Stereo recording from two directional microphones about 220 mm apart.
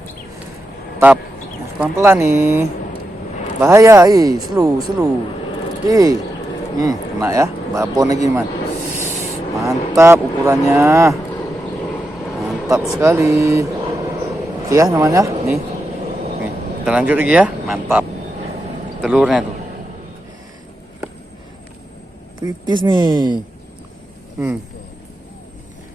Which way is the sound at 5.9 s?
15° right (ahead or behind).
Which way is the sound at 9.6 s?
15° right (ahead or behind).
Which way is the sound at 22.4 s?
20° right (ahead or behind).